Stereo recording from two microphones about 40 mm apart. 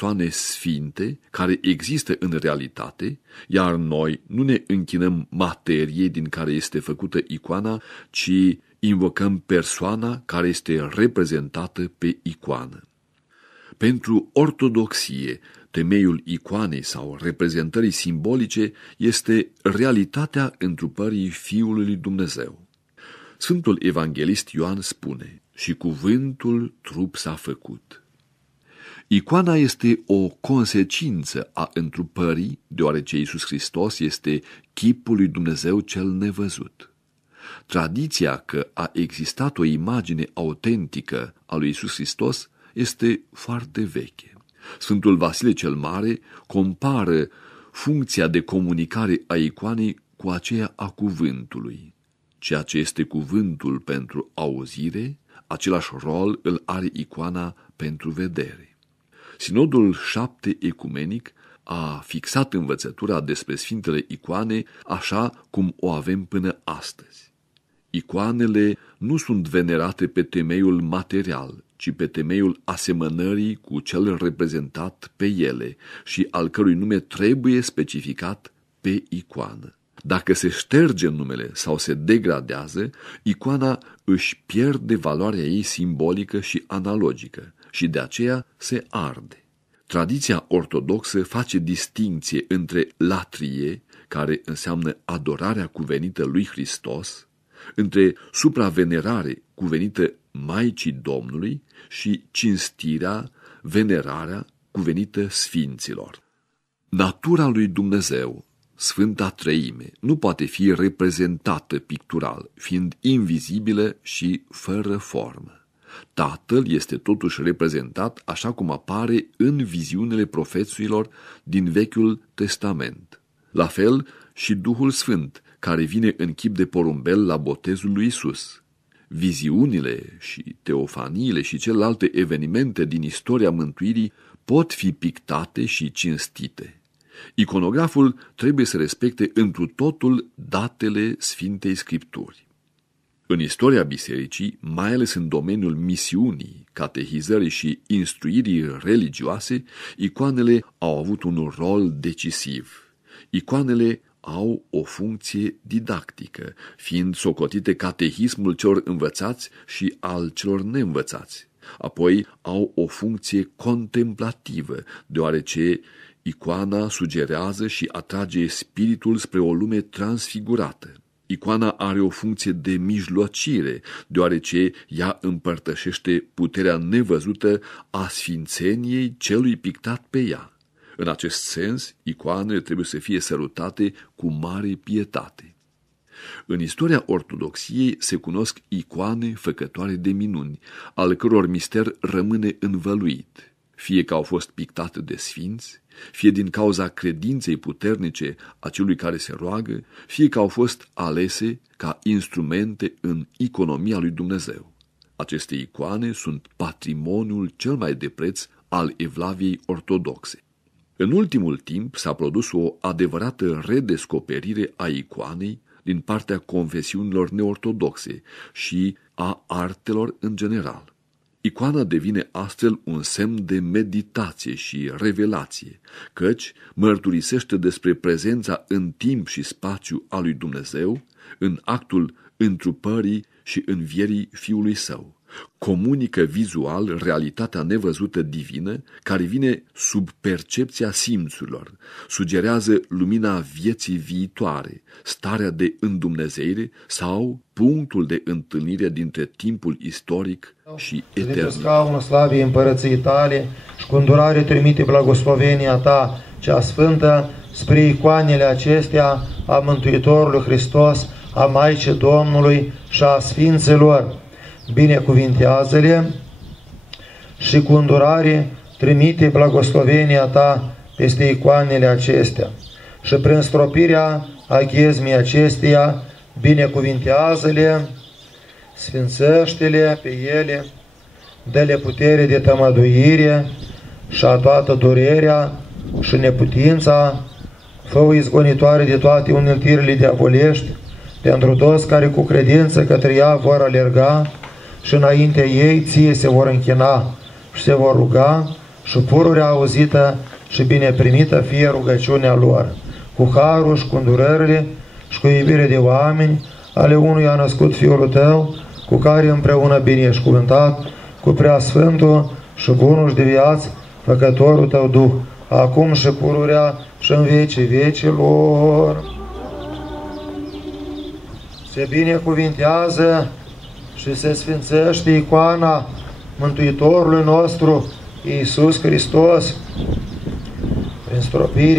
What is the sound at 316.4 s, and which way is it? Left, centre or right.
A man's voice, left.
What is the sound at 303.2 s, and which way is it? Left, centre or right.
Speech, left.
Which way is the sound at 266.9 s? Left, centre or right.
Left.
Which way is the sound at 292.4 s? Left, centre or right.
Left.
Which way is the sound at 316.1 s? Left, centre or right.
Centre.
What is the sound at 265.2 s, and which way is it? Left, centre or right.
Speech, left.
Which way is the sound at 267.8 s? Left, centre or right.
Left.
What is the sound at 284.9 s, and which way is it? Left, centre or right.
Speech, left.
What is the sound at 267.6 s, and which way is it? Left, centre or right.
Speech, centre.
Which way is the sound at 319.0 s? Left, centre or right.
Centre.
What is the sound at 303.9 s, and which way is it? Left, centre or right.
A man's voice, centre.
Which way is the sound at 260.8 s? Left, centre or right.
Left.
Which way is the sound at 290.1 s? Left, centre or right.
Centre.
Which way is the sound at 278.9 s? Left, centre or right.
Left.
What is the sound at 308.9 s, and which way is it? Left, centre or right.
A man's voice, left.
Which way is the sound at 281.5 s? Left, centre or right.
Left.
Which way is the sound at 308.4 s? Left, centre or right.
Centre.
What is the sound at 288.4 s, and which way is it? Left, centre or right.
Speech, left.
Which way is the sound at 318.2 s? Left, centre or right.
Left.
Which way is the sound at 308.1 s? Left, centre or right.
Left.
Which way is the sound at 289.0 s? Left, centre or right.
Left.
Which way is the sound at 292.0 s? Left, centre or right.
Left.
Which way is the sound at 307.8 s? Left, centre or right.
Left.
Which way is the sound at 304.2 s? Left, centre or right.
Left.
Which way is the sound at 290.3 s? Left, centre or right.
Left.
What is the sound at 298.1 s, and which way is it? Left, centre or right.
Speech, left.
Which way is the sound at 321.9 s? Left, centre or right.
Left.